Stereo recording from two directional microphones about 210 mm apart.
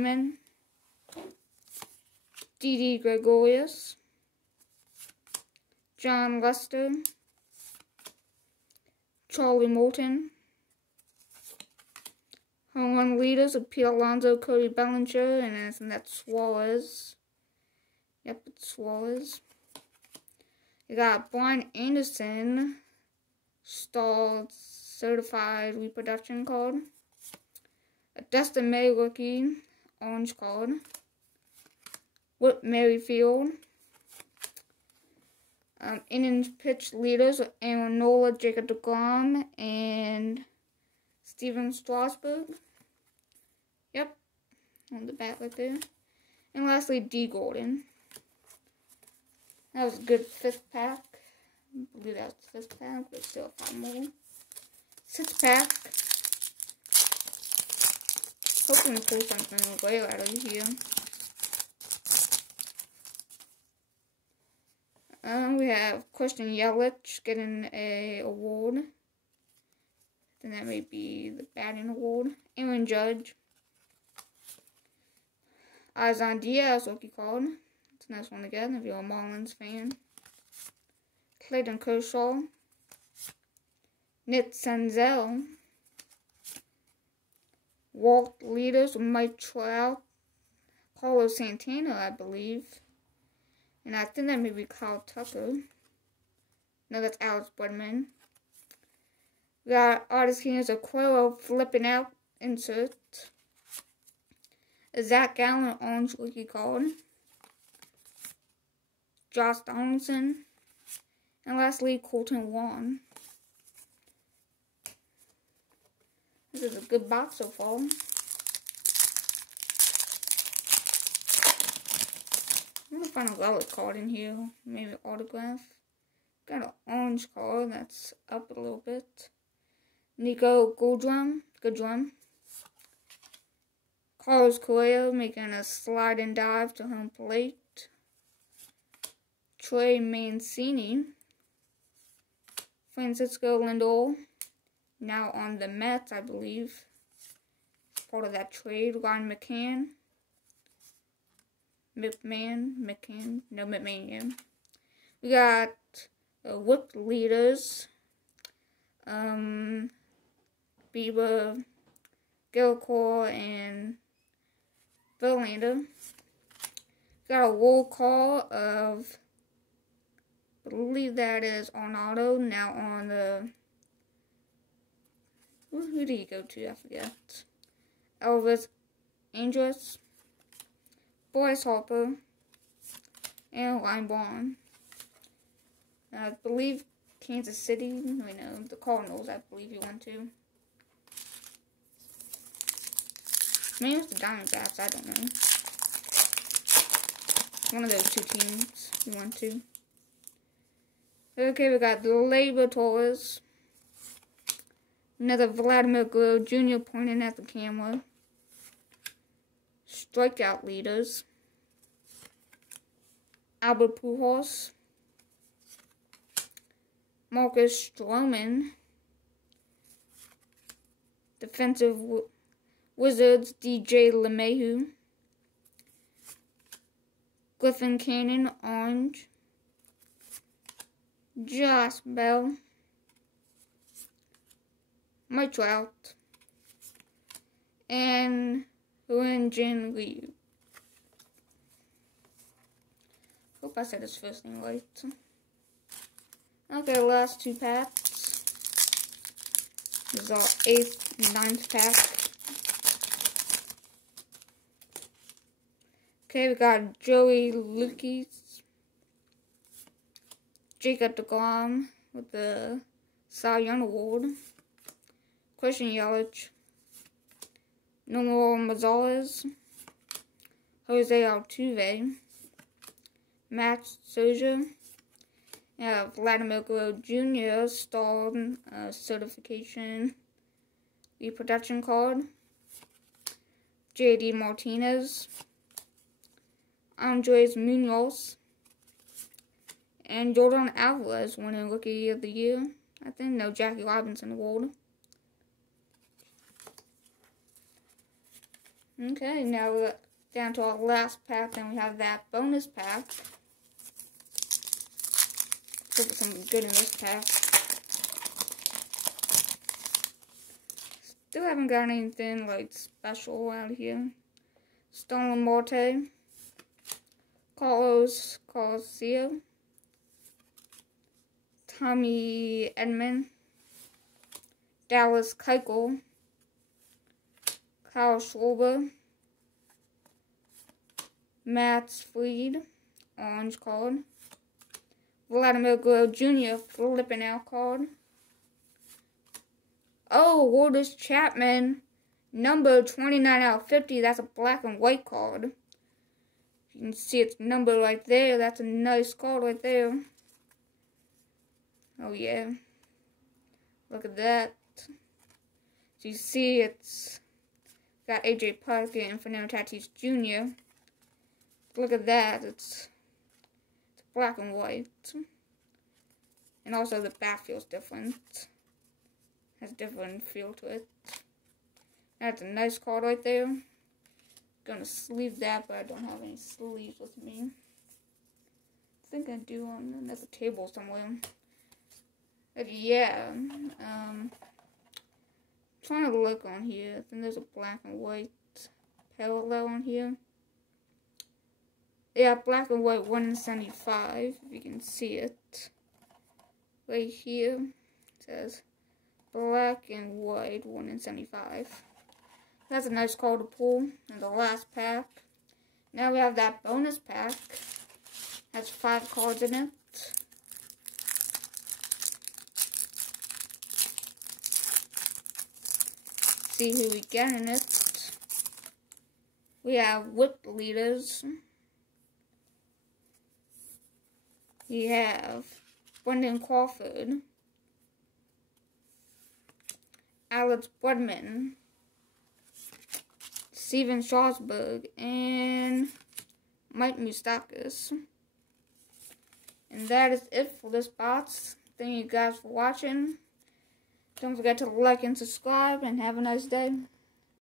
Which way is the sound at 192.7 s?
15° left (ahead or behind).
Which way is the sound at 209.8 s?
50° left (ahead or behind).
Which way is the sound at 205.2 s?
50° left (ahead or behind).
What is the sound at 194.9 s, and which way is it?
Speech, 5° left (ahead or behind).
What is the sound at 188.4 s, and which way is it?
Speech, 50° left (ahead or behind).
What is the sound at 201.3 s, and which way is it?
Speech, 50° left (ahead or behind).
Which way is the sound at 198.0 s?
Centre (ahead or behind).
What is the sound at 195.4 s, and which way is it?
Crumpling, 15° left (ahead or behind).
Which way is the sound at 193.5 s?
55° left (ahead or behind).